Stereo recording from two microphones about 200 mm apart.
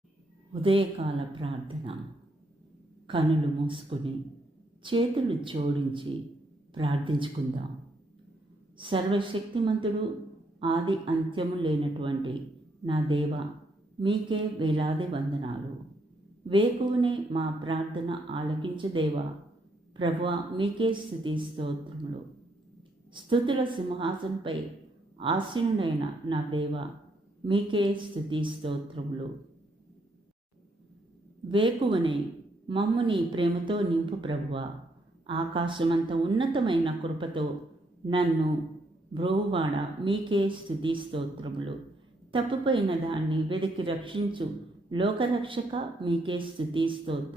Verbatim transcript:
ఉదయకాల ప్రార్థన. కనులు మూసుకుని చేతులు జోడించి ప్రార్థించుకుందాం. సర్వశక్తిమంతుడు, ఆది అంత్యము లేనటువంటి నా దేవ, మీకే వేలాది వందనాలు. వేకువనే మా ప్రార్థన ఆలకించు దేవా. ప్రభువా, మీకే స్తుతి స్తోత్రములు. స్తుతుల సింహాసనంపై ఆసీనుడైన నా దేవ, మీకే స్తుతి స్తోత్రములు. వేకువనే మమ్ము నీ ప్రేమతో నింపు ప్రభువా. ఆకాశమంత ఉన్నతమైన కృపతో నన్ను బ్రోవాడ, మీకే స్తుతి స్తోత్రములు. తప్పుపోయిన దాన్ని వెతికి రక్షించు లోకరక్షక, మీకే స్తుతి స్తోత్రం.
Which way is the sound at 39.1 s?
25° right (ahead or behind).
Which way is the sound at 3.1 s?
25° right (ahead or behind).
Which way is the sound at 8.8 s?
25° right (ahead or behind).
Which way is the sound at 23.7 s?
25° right (ahead or behind).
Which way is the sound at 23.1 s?
25° right (ahead or behind).